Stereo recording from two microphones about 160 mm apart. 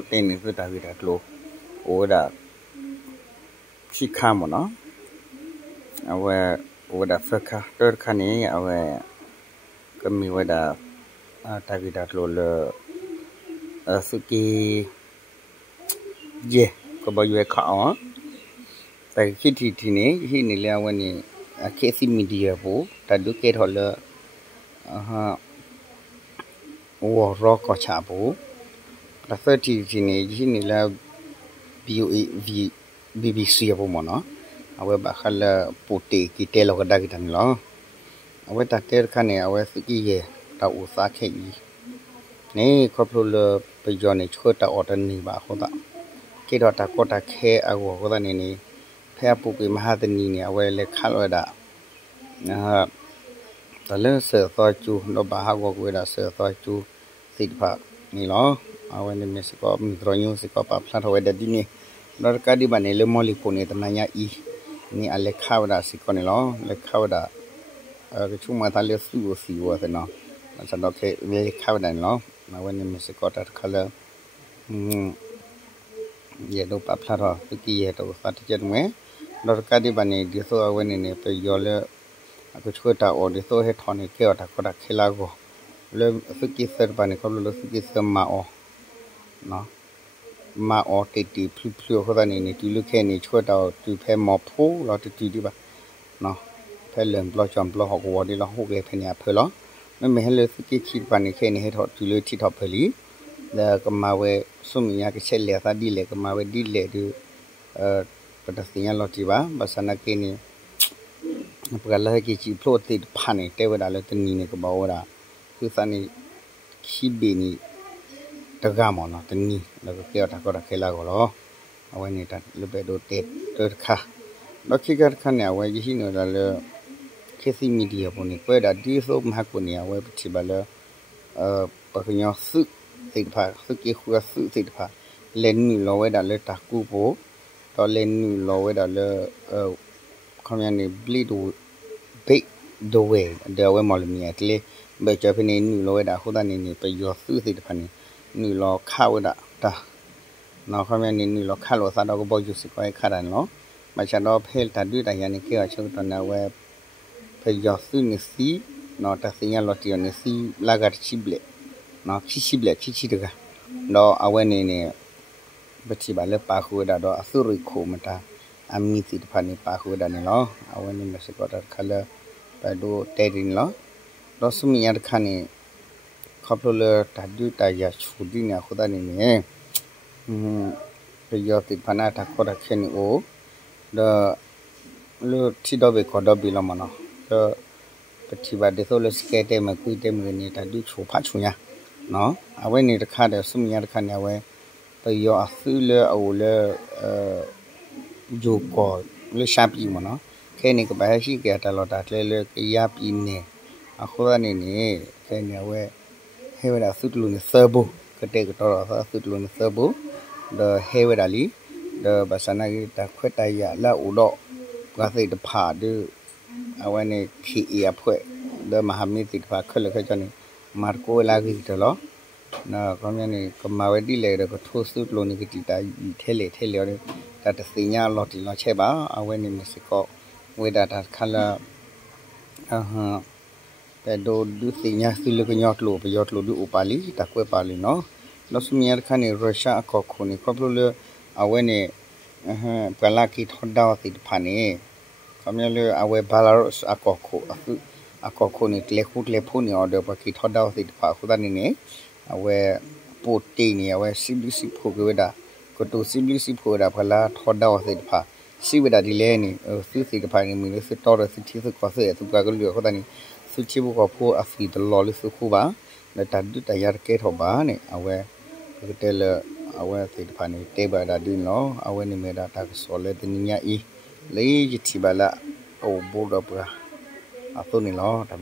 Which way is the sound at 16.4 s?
15° left (ahead or behind).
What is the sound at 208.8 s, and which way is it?
Speech, 10° left (ahead or behind).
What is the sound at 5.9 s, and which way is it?
Speech, 10° left (ahead or behind).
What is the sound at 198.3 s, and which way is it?
Speech, 5° left (ahead or behind).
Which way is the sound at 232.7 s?
5° left (ahead or behind).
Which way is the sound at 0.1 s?
15° left (ahead or behind).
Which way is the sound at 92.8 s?
5° left (ahead or behind).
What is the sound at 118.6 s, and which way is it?
Speech, 5° left (ahead or behind).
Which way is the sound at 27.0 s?
5° left (ahead or behind).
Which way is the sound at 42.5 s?
10° left (ahead or behind).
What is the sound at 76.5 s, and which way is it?
Speech, 5° left (ahead or behind).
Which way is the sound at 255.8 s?
5° left (ahead or behind).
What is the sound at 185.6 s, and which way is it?
Speech, 5° left (ahead or behind).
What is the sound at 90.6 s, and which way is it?
Speech, 5° left (ahead or behind).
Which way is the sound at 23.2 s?
10° left (ahead or behind).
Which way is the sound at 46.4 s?
10° left (ahead or behind).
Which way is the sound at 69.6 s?
10° left (ahead or behind).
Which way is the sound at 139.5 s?
5° left (ahead or behind).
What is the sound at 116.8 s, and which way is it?
Speech, 5° left (ahead or behind).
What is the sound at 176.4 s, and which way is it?
Speech, 5° left (ahead or behind).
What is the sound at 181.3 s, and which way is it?
Speech, 5° left (ahead or behind).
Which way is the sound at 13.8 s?
15° left (ahead or behind).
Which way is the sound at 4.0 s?
15° left (ahead or behind).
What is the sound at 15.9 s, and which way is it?
Bird, 15° left (ahead or behind).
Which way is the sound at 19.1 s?
15° left (ahead or behind).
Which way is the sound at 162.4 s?
5° left (ahead or behind).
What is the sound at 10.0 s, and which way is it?
Speech, 15° left (ahead or behind).